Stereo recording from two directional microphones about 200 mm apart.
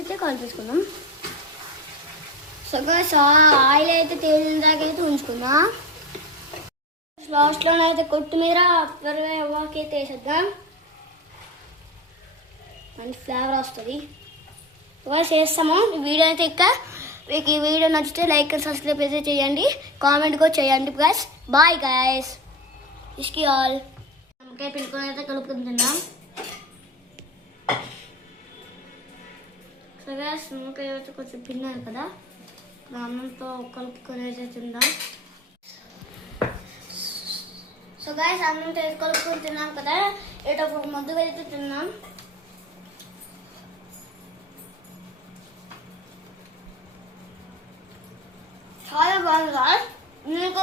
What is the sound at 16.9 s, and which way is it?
A woman's voice, 15° right (ahead or behind).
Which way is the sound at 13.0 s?
40° right (ahead or behind).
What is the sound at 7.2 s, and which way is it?
A child's voice, 35° right (ahead or behind).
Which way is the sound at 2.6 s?
35° right (ahead or behind).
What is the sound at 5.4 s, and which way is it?
Speech, 15° right (ahead or behind).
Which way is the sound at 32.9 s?
10° right (ahead or behind).